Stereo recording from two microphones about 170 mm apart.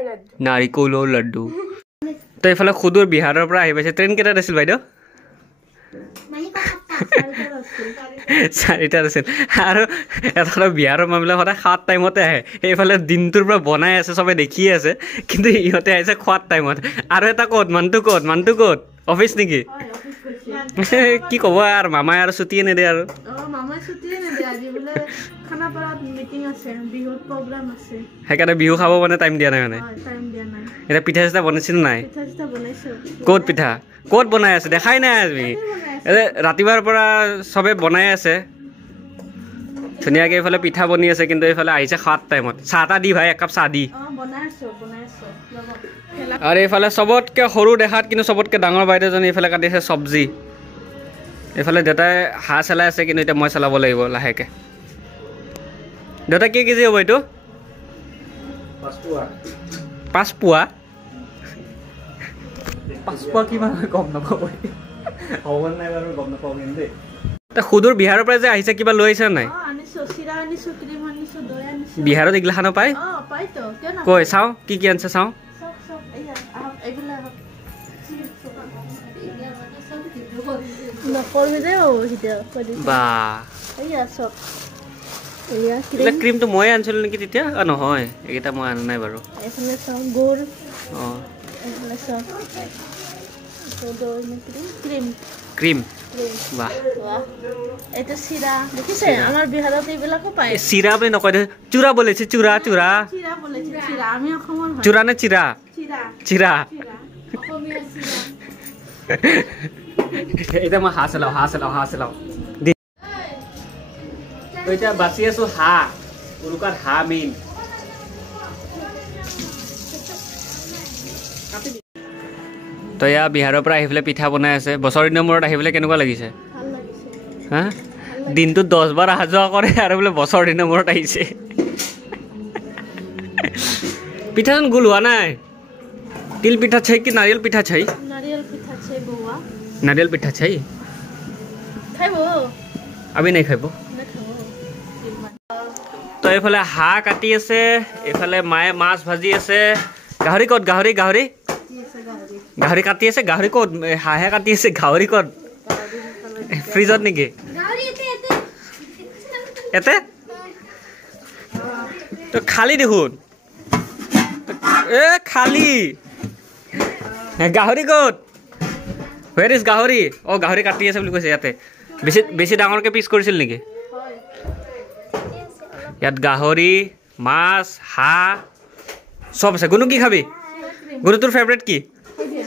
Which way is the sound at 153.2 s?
5° left (ahead or behind).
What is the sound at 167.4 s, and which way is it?
A man's voice, 20° right (ahead or behind).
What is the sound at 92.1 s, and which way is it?
Speech, 45° right (ahead or behind).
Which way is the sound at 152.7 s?
10° right (ahead or behind).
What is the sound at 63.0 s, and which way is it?
Speech, 5° left (ahead or behind).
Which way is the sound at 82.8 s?
Centre (ahead or behind).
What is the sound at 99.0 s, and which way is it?
Speech, 80° right.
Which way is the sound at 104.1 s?
25° right (ahead or behind).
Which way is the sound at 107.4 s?
5° right (ahead or behind).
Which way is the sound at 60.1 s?
5° right (ahead or behind).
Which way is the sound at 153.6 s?
15° right (ahead or behind).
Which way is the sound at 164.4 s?
5° right (ahead or behind).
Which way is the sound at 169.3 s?
25° right (ahead or behind).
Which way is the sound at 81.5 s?
65° right (ahead or behind).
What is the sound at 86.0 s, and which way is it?
Speech, 5° right (ahead or behind).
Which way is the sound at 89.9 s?
60° right (ahead or behind).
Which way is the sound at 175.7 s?
5° right (ahead or behind).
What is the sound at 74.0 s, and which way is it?
Speech, 10° right (ahead or behind).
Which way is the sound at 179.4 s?
15° right (ahead or behind).